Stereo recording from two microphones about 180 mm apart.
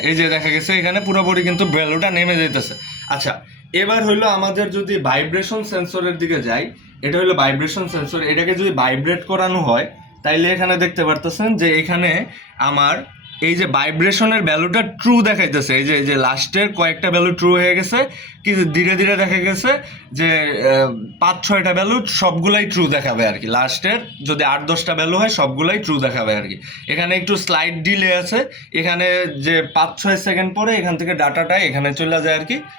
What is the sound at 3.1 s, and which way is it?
Speech, 80° right.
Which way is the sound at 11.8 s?
85° right.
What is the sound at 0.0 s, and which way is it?
A man's voice, 75° right (ahead or behind).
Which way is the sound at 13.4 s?
70° right (ahead or behind).